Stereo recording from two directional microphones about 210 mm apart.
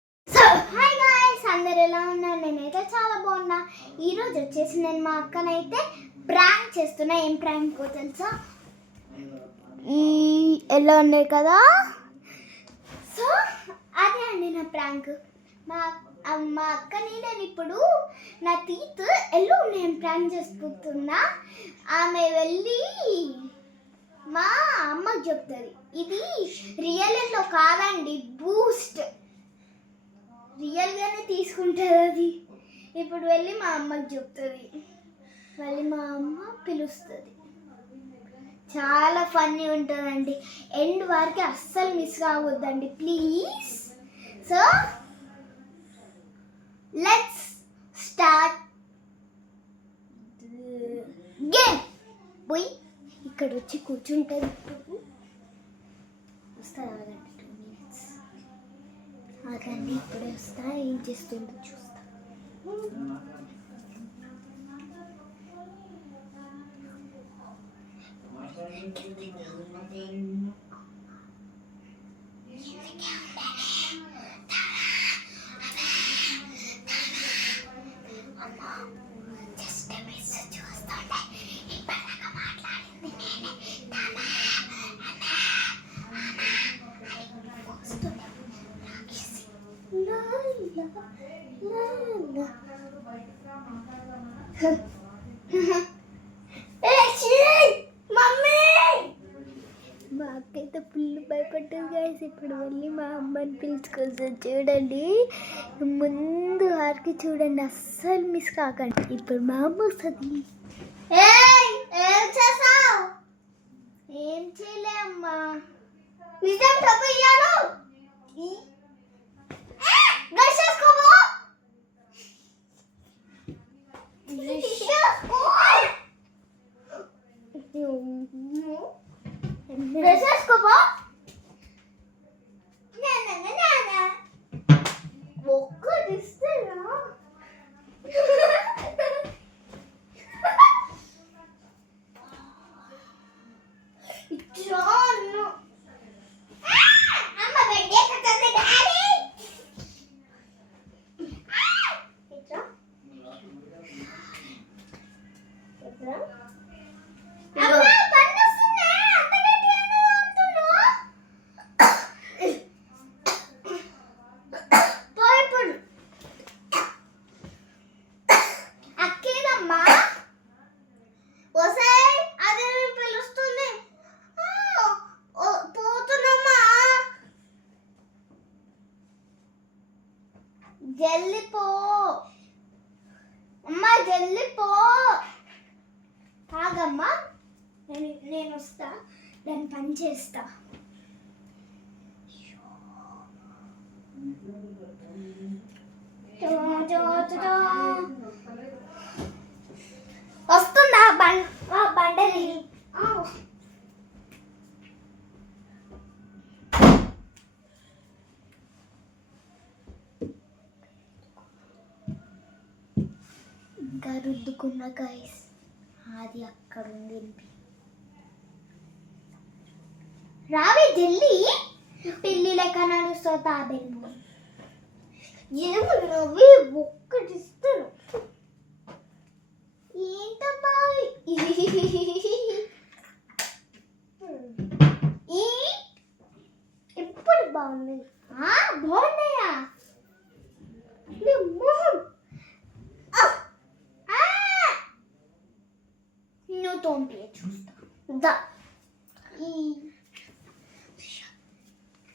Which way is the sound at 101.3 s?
5° right (ahead or behind).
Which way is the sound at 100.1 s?
10° left (ahead or behind).